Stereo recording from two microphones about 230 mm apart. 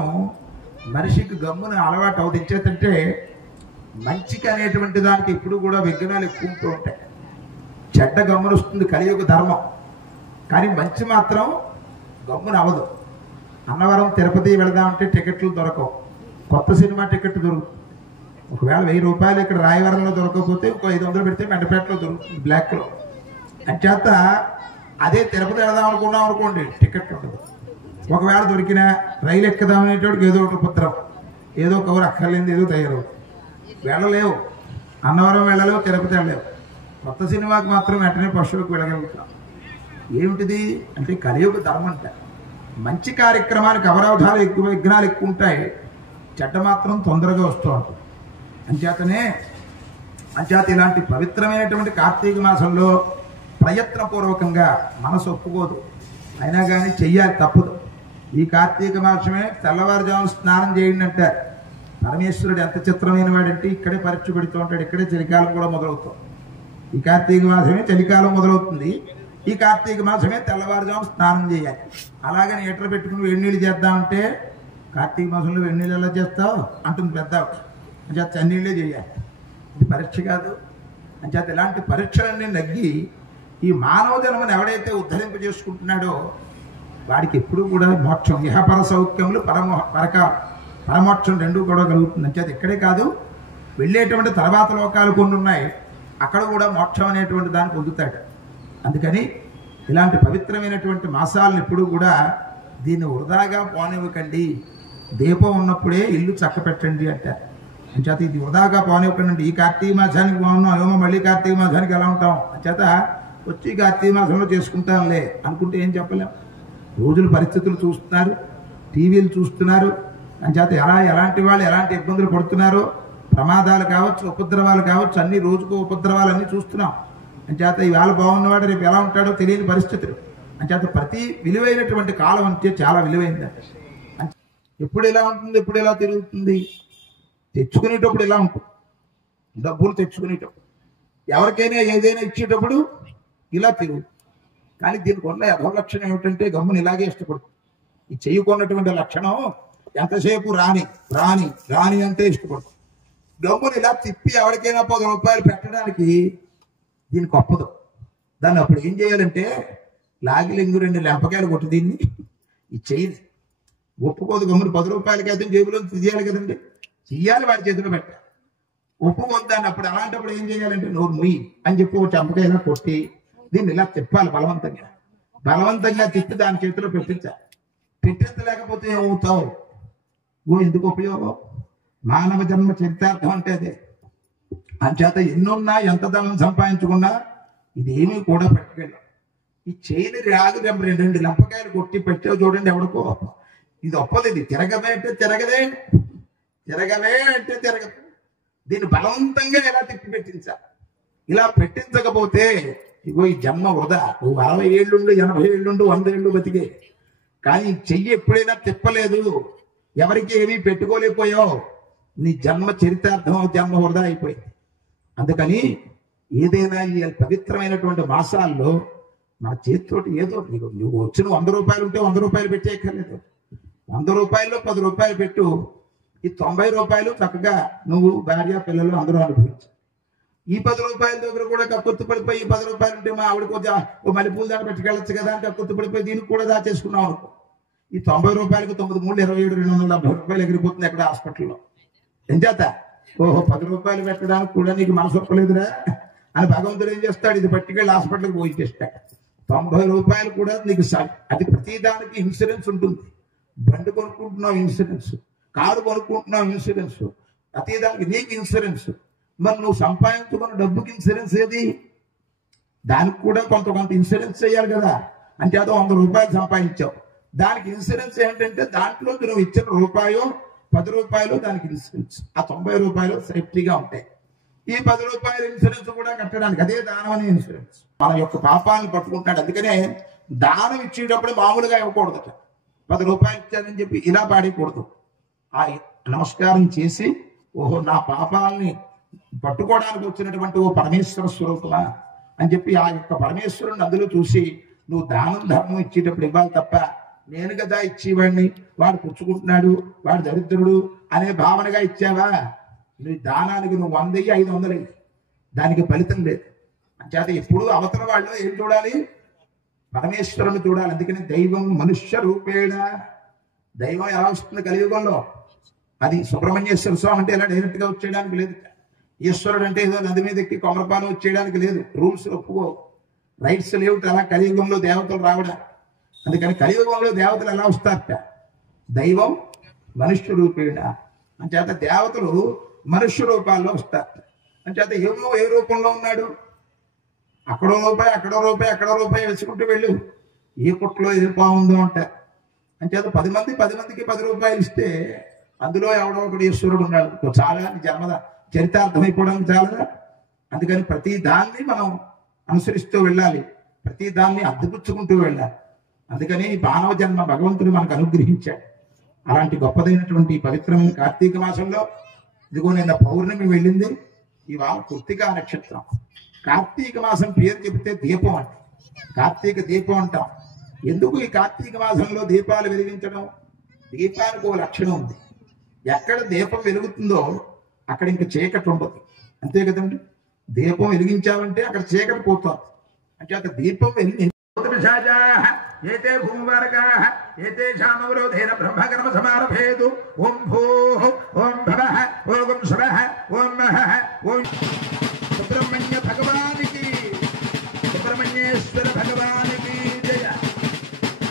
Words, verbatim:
మనిషికి గమ్మున అలవాటు అవుతుంది. చేతంటే మంచికి అనేటువంటి దానికి ఇప్పుడు కూడా విఘ్నాలు ఎక్కువ ఉంటూ ఉంటాయి. చెడ్డ గమ్మున వస్తుంది, కలియుగ ధర్మం. కానీ మంచి మాత్రం గమ్మున అవ్వదు. అన్నవరం తిరుపతి వెళదామంటే టికెట్లు దొరకవు, కొత్త సినిమా టికెట్ దొరుకుతుంది. ఒకవేళ వెయ్యి రూపాయలు ఇక్కడ రాయవరంలో దొరకకపోతే ఇంకో ఐదు వందలు పెడితే మెండపేటలో దొరుకుతుంది బ్లాక్లో. అంచేత అదే తిరుపతి వెళదాం అనుకున్నాం అనుకోండి, టికెట్ ఉండదు. ఒకవేళ దొరికినా రైలు ఎక్కుదామనేటోడికి ఏదో ఒక పుత్రం, ఏదో కవర్ అక్కర్లేంది ఏదో తయారవు. వెళ్ళలేవు, అన్నవరం వెళ్ళలేవు, తిరుపతి వెళ్ళలేవు. కొత్త సినిమాకి మాత్రం వెంటనే పశువులకు వెళ్ళగలుగుతాం. ఏమిటిది అంటే కలియుగ ధర్మం అంట. మంచి కార్యక్రమానికి అవరోధాలు ఎక్కువ, విఘ్నాలు ఎక్కువ ఉంటాయి, చెడ్డ మాత్రం తొందరగా వస్తూ ఉంటుంది. అంచేతనే అంచేత ఇలాంటి పవిత్రమైనటువంటి కార్తీక మాసంలో ప్రయత్నపూర్వకంగా మనసు ఒప్పుకోదు, అయినా కానీ చెయ్యాలి, తప్పదు. ఈ కార్తీక మాసమే తెల్లవారుజామున స్నానం చేయండి అంటారు. పరమేశ్వరుడు ఎంత చిత్రమైన వాడంటే ఇక్కడే పరీక్ష పెడుతూ ఉంటాడు, ఇక్కడే చలికాలం కూడా మొదలవుతాం. ఈ కార్తీక మాసమే చలికాలం మొదలవుతుంది, ఈ కార్తీక మాసమే తెల్లవారుజామున స్నానం చేయాలి. అలాగని హీటర్ పెట్టుకుని వేడి నీళ్ళు చేద్దామంటే కార్తీక మాసంలో వేడి నీళ్ళు ఎలా చేస్తావు అంటుంది పెద్ద. అంచేత చన్నీళ్ళే చేయాలి, ఇది పరీక్ష కాదు. అంచేత ఇలాంటి పరీక్షలన్నీ నగ్గి ఈ మానవ జన్మను ఎవడైతే ఉద్ధరింప చేసుకుంటున్నాడో వాడికి ఎప్పుడూ కూడా మోక్షం, ఇహపర సౌఖ్యములు పరమో పరక పరమోక్షం రెండూ కూడా కలుగుతుంది. అంచేత ఇక్కడే కాదు, వెళ్ళేటువంటి తర్వాత లోకాలు కొన్ని ఉన్నాయి, అక్కడ కూడా మోక్షం అనేటువంటి దాన్ని పొందుతాడు. అందుకని ఇలాంటి పవిత్రమైనటువంటి మాసాలను ఎప్పుడూ కూడా దీన్ని వృధాగా పోనివ్వకండి. దీపం ఉన్నప్పుడే ఇల్లు చక్క పెట్టండి అంటారు. అంచేత ఇది వృధాగా పోనివ్వకండి. ఈ కార్తీక మాసానికి బాగున్నాం, ఏమో మళ్ళీ కార్తీక మాసానికి ఎలా ఉంటాం, అంచేత వచ్చి కార్తీక మాసంలో చేసుకుంటాంలే అనుకుంటే ఏం చెప్పలేం. రోజులు పరిస్థితులు చూస్తున్నారు, టీవీలు చూస్తున్నారు. అంచేత ఎలా ఎలాంటి వాళ్ళు ఎలాంటి ఇబ్బందులు పడుతున్నారో, ప్రమాదాలు కావచ్చు, ఉపద్రవాలు కావచ్చు, అన్ని రోజుకు ఉపద్రవాలన్నీ చూస్తున్నాం. అంచేత ఇవాళ బాగున్నవాడు రేపు ఎలా ఉంటాడో తెలియని పరిస్థితులు. అంచేత ప్రతి విలువైనటువంటి కాలం అంటే చాలా విలువైందండి. ఎప్పుడు ఎలా ఉంటుంది, ఎప్పుడు ఎలా తిరుగుతుంది, తెచ్చుకునేటప్పుడు ఎలా ఉంటుంది, డబ్బులు తెచ్చుకునేటప్పుడు ఎవరికైనా ఏదైనా ఇచ్చేటప్పుడు ఇలా తిరుగు. కానీ దీనికి ఉన్న యథలక్షణం ఏమిటంటే గమ్ముని ఇలాగే ఇష్టపడుతుంది. ఈ చెయ్యుకున్నటువంటి లక్షణం ఎంతసేపు రాని రాని రాని అంటే ఇష్టపడుతుంది. గమ్ముని ఇలా తిప్పి ఎవరికైనా పది రూపాయలు పెట్టడానికి దీనికి ఒప్పదు. దాన్ని అప్పుడు ఏం చేయాలంటే లాగి లింగు రెండు లెంపకాయలు కొట్టి దీన్ని ఈ చెయ్యి ఒప్పుకోదు. గమ్ముని పది రూపాయలకి అయితే జేబులో తీయాలి కదండి, చెయ్యాలి, వాడి చేతిలో పెట్టాలి. ఒప్పుకోదు దాన్ని. అప్పుడు అలాంటప్పుడు ఏం చేయాలంటే నోరు ముయ్యి అని చెప్పి ఒక చెంపకాయలా కొట్టి దీన్ని ఇలా తిప్పాలి. బలవంతంగా బలవంతంగా తిప్పి దాని చేతిలో పెట్టించాలి. పెట్టించలేకపోతే ఏమవుతావు, ఓ ఎందుకు ఉపయోగం? మానవ జన్మ చరితార్థం అంటే అదే. అంచేత ఎన్నున్నా ఎంత ధనం సంపాదించుకున్నా ఇది ఏమీ కూడా పట్టుకెళ్ళాం. ఈ చేయిని రాగి రెండు రెండు లంపకాయలు కొట్టి పెట్టావు చూడండి, ఎవడికో ఇది ఒప్పదు. ఇది తిరగవే అంటే తిరగదే, తిరగవే అంటే తిరగదు. దీన్ని బలవంతంగా ఎలా తిప్పి పెట్టించాలి. ఇలా పెట్టించకపోతే ఇగో ఈ జన్మ వృధా. నువ్వు అరవై ఏళ్ళుండు, ఎనభై ఏళ్ళుండు, వంద ఏళ్ళు బతికే, కానీ చెయ్యి ఎప్పుడైనా తిప్పలేదు, ఎవరికి ఏమీ పెట్టుకోలేకపోయావు, నీ జన్మ చరితార్థం, జన్మ వృధా అయిపోయింది. అందుకని ఏదైనా ఈ పవిత్రమైనటువంటి మాసాల్లో మన చేతితోటి ఏదో నీకు నువ్వు వచ్చిన వంద రూపాయలు ఉంటే వంద రూపాయలు పెట్టేయక్కర్లేదు. వంద రూపాయల్లో పది రూపాయలు పెట్టు. ఈ తొంభై రూపాయలు చక్కగా నువ్వు భార్య పిల్లలు అందరూ అనుభవించు. ఈ పది రూపాయల దగ్గర కూడా కక్కుర్తి పడిపోయి ఈ పది రూపాయలు ఉంటే మా ఆవిడ కొంచెం ఓ మల్లెపూల దాన్ని పెట్టుకెళ్ళచ్చు కదా అని కక్కుర్తి పడిపోయి దీనికి కూడా దాచేసుకున్నావు అనుకో. ఈ తొంభై రూపాయలకు తొమ్మిది మూడు ఇరవై ఏడు రెండు వందల డెబ్బై రూపాయలు ఎగిరిపోతుంది ఎక్కడ హాస్పిటల్లో. ఏం చేత ఓహో పది రూపాయలు పెట్టడానికి కూడా నీకు మనసు ఒప్పలేదురా అని భగవంతుడు ఏం చేస్తాడు, ఇది పట్టుకెళ్ళి హాస్పిటల్కి పోయి చేస్తాడు. తొంభై రూపాయలు కూడా నీకు అది ప్రతిదానికి ఇన్సూరెన్స్ ఉంటుంది. బండి కొనుక్కుంటున్నావు ఇన్సూరెన్స్, కారు కొనుక్కుంటున్నావు ఇన్సూరెన్స్, ప్రతిదానికి నీకు ఇన్సూరెన్స్. మరి నువ్వు సంపాదించుకున్న డబ్బుకి ఇన్సూరెన్స్ ఏది? దానికి కూడా కొంత కొంత ఇన్సూరెన్స్ చేయాలి కదా. అంటే అదో వంద రూపాయలు సంపాదించావు, దానికి ఇన్సూరెన్స్ ఏంటంటే దాంట్లో నువ్వు ఇచ్చిన రూపాయో పది రూపాయలు దానికి ఇన్సూరెన్స్. ఆ తొంభై రూపాయలు సేఫ్టీగా ఉంటాయి. ఈ పది రూపాయల ఇన్సూరెన్స్ కూడా కట్టడానికి అదే దానం అనే ఇన్సూరెన్స్. మన యొక్క పాపాలను పట్టుకుంటాడు. అందుకనే దానం ఇచ్చేటప్పుడు మామూలుగా ఇవ్వకూడదట. పది రూపాయలు ఇచ్చానని చెప్పి ఇలా పాడేయకూడదు. ఆ నమస్కారం చేసి ఓహో నా పాపాలని పట్టుకోవడానికి వచ్చినటువంటి ఓ పరమేశ్వర స్వరూపమా అని చెప్పి ఆ యొక్క పరమేశ్వరుని అందులో చూసి నువ్వు దానం ధర్మం ఇచ్చేటప్పుడు ఇవ్వాలి తప్ప నేను కదా ఇచ్చేవాడిని వాడు పుచ్చుకుంటున్నాడు వాడు దరిద్రుడు అనే భావనగా ఇచ్చావా? నీ దానానికి నువ్వు వంద ఐదు వందలు దానికి ఫలితం లేదు. అంచేత ఎప్పుడు అవతల వాళ్ళు ఏం చూడాలి? పరమేశ్వరుని చూడాలి. అందుకని దైవం మనుష్య రూపేణ, దైవం ఎలా వస్తుంది కలియుగంలో? అది సుబ్రహ్మణ్యేశ్వర స్వామి అంటే ఎలా డైరెక్ట్ గా వచ్చేయడానికి లేదు. ఈశ్వరుడు అంటే ఏదో నది మీద ఎక్కి కొమరపాలు వచ్చేయడానికి లేదు. రూల్స్ ఒప్పుకో, రైట్స్ లేవు అలా కలియుగంలో దేవతలు రావడా. అందుకని కలియుగంలో దేవతలు ఎలా వస్తారట? దైవం మనుష్య రూపేణ. అంచేత దేవతలు మనుష్య రూపాల్లో వస్తారు. అంచేత ఏమో ఏ రూపంలో ఉన్నాడు? అక్కడో రూపాయి అక్కడో రూపాయి అక్కడో రూపాయి వేసుకుంటూ వెళ్ళు, ఏ పుట్టలో ఏ బాగుందో అంటారు. అంచేత పది మంది పది మందికి పది రూపాయలు ఇస్తే అందులో ఎవడో ఒకటి ఈశ్వరుడు ఉన్నాడు. చాలా జన్మద చరితార్థమైపోవడానికి చాలా. అందుకని ప్రతి దాన్ని మనం అనుసరిస్తూ వెళ్ళాలి, ప్రతి దాన్ని అద్దెపుచ్చుకుంటూ వెళ్ళాలి. అందుకని మానవ జన్మ భగవంతుడు మనకు అనుగ్రహించాడు. అలాంటి గొప్పదైనటువంటి పవిత్రమైన కార్తీక మాసంలో ఇదిగో నిన్న పౌర్ణమి వెళ్ళింది, ఇవాళ కృత్తికా నక్షత్రం. కార్తీక మాసం పేరు చెబితే దీపం అంట, కార్తీక దీపం అంటాం. ఎందుకు ఈ కార్తీక మాసంలో దీపాలు వెలిగించడం? దీపానికి ఓ లక్షణం ఉంది. ఎక్కడ దీపం వెలుగుతుందో అక్కడ ఇంక చీకటి ఉండదు. అంతే కదండి. దీపం వెలిగించామంటే అక్కడ చీకటి పోతుంది. అంటే అక్కడ దీపం వెళ్ళి ఏతే భూమవర్గా ఏతేషామవరోధేన బ్రహ్మకర్మ సమారభేదు. ఓం భూః ఓం భవః ఓం శుభః ఓం మహః ఓం సుబ్రహ్మణ్య భగవానికి, సుబ్రహ్మణ్యేశ్వర భగవానికి జయ.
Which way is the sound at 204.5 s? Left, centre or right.
Right.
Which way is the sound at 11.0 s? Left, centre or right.
Right.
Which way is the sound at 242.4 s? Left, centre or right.
Right.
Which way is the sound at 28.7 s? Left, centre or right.
Right.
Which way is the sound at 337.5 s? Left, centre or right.
Right.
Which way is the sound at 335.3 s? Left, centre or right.
Right.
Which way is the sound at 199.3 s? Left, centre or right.
Right.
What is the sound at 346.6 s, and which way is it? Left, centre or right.
A man's voice, right.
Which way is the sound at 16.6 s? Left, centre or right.
Right.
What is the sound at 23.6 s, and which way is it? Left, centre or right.
A man's voice, right.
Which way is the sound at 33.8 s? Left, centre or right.
Right.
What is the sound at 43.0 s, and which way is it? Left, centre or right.
A man's voice, right.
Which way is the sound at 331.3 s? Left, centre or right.
Right.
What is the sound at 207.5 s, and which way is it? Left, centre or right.
A man's voice, right.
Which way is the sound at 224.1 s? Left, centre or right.
Right.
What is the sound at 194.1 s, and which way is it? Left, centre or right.
A man's voice, right.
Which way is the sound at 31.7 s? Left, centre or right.
Right.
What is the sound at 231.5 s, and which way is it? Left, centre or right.
Speech, right.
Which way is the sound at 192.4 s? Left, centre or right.
Right.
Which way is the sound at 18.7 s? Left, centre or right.
Right.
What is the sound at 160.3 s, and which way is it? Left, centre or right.
A man's voice, right.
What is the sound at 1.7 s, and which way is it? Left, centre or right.
A man's voice, right.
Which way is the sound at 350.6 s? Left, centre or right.
Right.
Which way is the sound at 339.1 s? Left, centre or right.
Right.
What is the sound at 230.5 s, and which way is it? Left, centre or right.
Speech, right.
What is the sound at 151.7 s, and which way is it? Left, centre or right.
Speech, right.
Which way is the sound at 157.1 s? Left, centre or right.
Right.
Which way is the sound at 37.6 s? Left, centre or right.
Right.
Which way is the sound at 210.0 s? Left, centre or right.
Right.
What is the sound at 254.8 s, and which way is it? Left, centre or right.
A man's voice, right.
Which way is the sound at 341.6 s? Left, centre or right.
Right.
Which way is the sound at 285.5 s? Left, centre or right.
Right.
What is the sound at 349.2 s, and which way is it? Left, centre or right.
Speech, right.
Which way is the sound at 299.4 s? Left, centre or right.
Right.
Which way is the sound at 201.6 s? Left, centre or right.
Right.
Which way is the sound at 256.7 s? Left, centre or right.
Right.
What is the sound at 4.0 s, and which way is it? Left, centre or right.
A man's voice, right.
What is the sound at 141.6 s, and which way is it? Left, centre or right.
Speech, right.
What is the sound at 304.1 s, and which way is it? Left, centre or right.
A man's voice, right.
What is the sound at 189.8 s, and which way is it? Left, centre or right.
A man's voice, right.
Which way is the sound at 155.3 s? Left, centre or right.
Right.